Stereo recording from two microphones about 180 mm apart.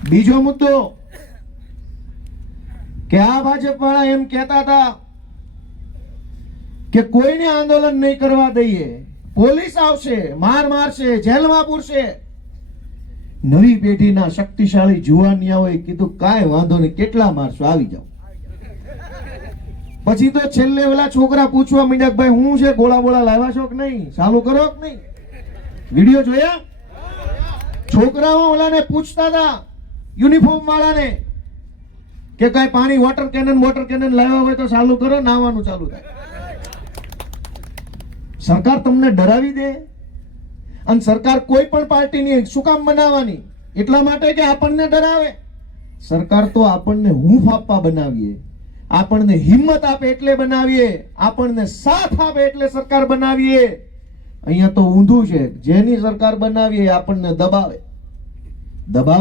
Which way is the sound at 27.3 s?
45° right (ahead or behind).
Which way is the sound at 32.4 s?
65° left (ahead or behind).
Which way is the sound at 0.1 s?
65° left (ahead or behind).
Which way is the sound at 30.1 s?
65° left (ahead or behind).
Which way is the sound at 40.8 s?
65° left (ahead or behind).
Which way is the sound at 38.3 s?
65° left (ahead or behind).